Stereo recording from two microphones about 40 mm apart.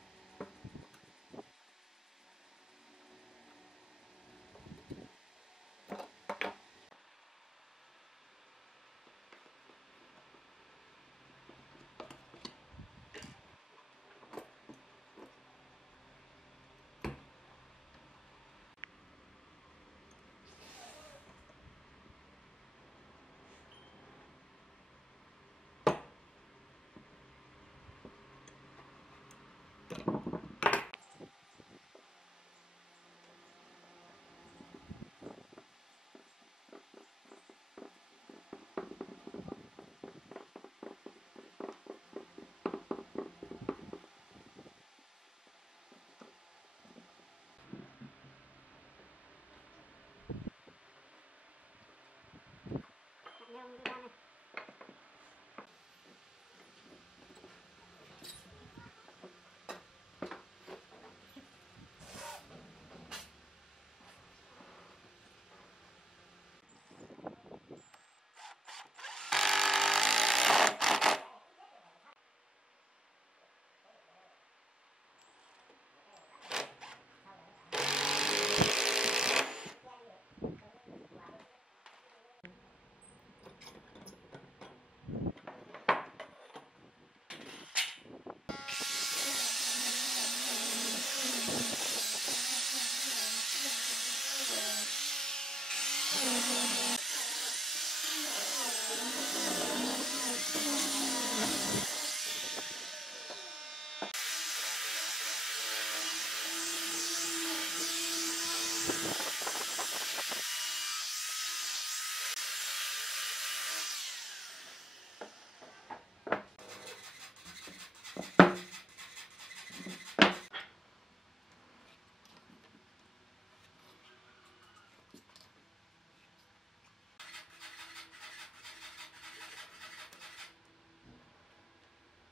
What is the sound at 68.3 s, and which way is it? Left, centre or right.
Mechanisms, centre.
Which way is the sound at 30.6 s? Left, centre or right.
Left.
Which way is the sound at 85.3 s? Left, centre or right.
Centre.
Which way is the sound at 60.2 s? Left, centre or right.
Centre.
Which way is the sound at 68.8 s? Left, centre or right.
Centre.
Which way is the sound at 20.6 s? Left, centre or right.
Left.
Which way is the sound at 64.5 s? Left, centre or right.
Centre.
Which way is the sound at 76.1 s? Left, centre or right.
Right.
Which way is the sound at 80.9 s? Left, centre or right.
Right.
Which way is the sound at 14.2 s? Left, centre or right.
Centre.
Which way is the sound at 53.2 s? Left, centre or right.
Centre.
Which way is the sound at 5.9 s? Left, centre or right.
Centre.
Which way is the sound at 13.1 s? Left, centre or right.
Centre.